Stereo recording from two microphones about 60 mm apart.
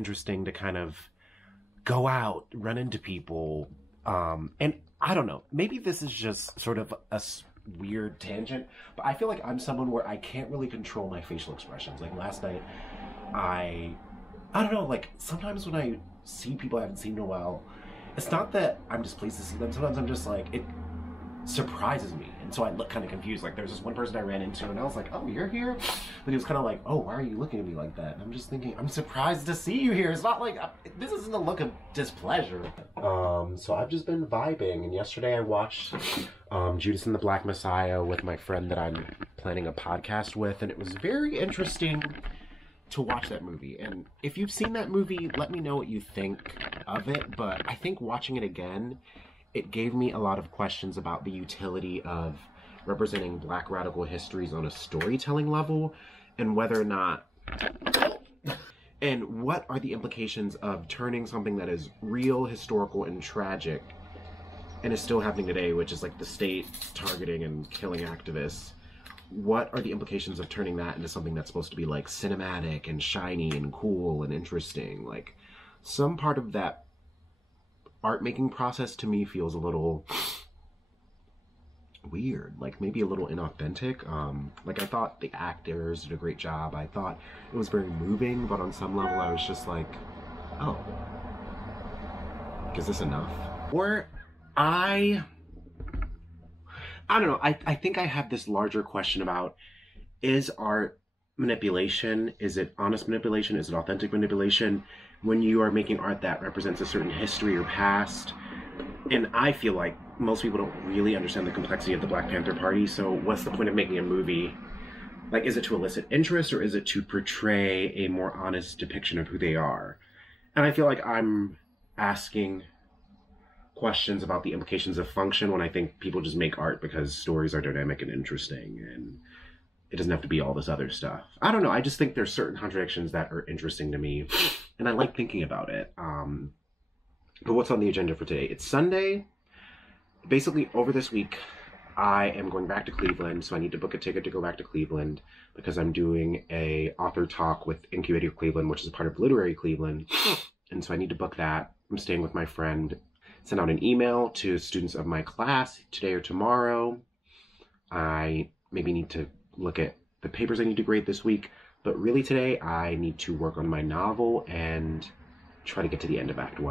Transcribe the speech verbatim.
interesting to kind of go out, run into people. Um, and I don't know, maybe this is just sort of a weird tangent, but I feel like I'm someone where I can't really control my facial expressions. Like last night, I, I don't know, like sometimes when I see people I haven't seen in a while, it's not that I'm displeased to see them. Sometimes I'm just like, it surprises me. And so I look kind of confused. Like there's this one person I ran into and I was like, oh, you're here? But he was kind of like, oh, why are you looking at me like that? And I'm just thinking, I'm surprised to see you here. It's not like, this isn't a look of displeasure. Um, so I've just been vibing. And yesterday I watched um, Judas and the Black Messiah with my friend that I'm planning a podcast with. And it was very interesting to watch that movie. And if you've seen that movie, let me know what you think of it. But I think watching it again, it gave me a lot of questions about the utility of representing Black radical histories on a storytelling level, and whether or not, and what are the implications of turning something that is real, historical, and tragic, and is still happening today, which is like the state targeting and killing activists. What are the implications of turning that into something that's supposed to be like cinematic and shiny and cool and interesting? Like some part of that art making process to me feels a little weird, like maybe a little inauthentic. Um, like I thought the actors did a great job. I thought it was very moving, but on some level I was just like, oh, is this enough? Or I, I don't know, I, I think I have this larger question about, is art manipulation? Is it honest manipulation? Is it authentic manipulation? When you are making art that represents a certain history or past. And I feel like most people don't really understand the complexity of the Black Panther Party, so what's the point of making a movie? Like, is it to elicit interest, or is it to portray a more honest depiction of who they are? And I feel like I'm asking questions about the implications of function when I think people just make art because stories are dynamic and interesting, and it doesn't have to be all this other stuff. I don't know, I just think there's certain contradictions that are interesting to me, and I like thinking about it. Um, but what's on the agenda for today? It's Sunday. Basically, over this week, I am going back to Cleveland, so I need to book a ticket to go back to Cleveland because I'm doing a author talk with Incubator Cleveland, which is a part of Literary Cleveland, and so I need to book that. I'm staying with my friend. Send out an email to students of my class today or tomorrow. I maybe need to look at the papers I need to grade this week, but really today I need to work on my novel and try to get to the end of Act One.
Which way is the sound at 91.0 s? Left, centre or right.
Right.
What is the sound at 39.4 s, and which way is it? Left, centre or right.
Speech, left.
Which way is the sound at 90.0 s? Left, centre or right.
Right.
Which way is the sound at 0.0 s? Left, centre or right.
Centre.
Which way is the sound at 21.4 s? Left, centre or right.
Centre.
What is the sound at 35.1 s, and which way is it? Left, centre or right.
Speech, centre.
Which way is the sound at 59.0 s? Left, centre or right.
Centre.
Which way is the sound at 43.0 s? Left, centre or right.
Centre.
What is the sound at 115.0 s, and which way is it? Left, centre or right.
Speech, centre.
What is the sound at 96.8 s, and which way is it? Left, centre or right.
Speech, centre.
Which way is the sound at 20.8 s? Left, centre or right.
Centre.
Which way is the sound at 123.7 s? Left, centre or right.
Centre.